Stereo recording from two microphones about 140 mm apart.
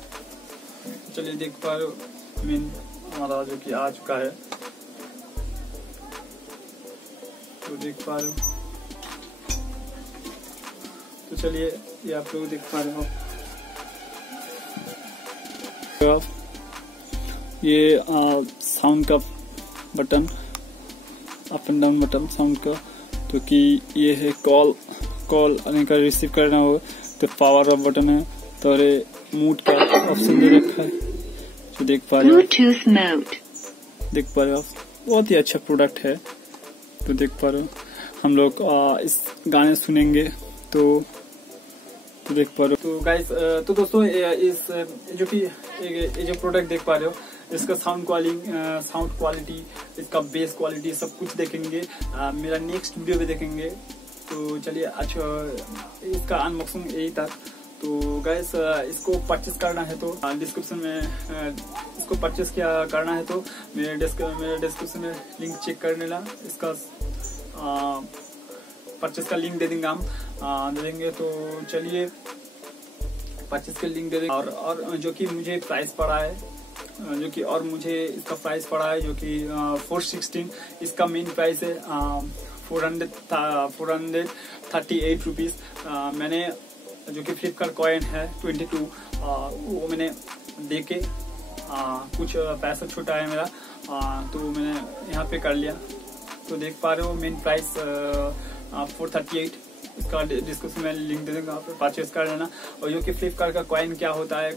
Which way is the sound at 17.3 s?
55° left (ahead or behind).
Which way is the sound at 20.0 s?
60° left (ahead or behind).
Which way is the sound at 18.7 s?
60° left (ahead or behind).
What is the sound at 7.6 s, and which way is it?
Speech, centre (ahead or behind).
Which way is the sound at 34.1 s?
60° left (ahead or behind).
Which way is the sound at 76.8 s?
Centre (ahead or behind).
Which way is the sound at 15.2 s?
Centre (ahead or behind).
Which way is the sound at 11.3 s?
5° right (ahead or behind).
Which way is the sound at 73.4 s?
5° right (ahead or behind).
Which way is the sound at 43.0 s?
5° right (ahead or behind).